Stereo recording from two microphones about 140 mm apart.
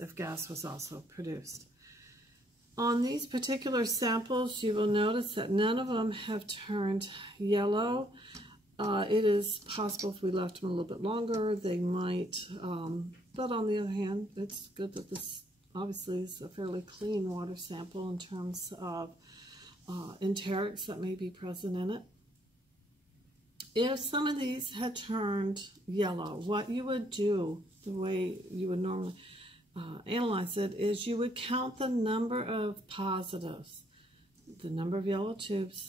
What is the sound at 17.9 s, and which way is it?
Speech, 35° right (ahead or behind).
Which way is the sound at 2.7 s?
25° right (ahead or behind).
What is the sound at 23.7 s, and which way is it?
Speech, 30° right (ahead or behind).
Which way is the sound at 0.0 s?
20° right (ahead or behind).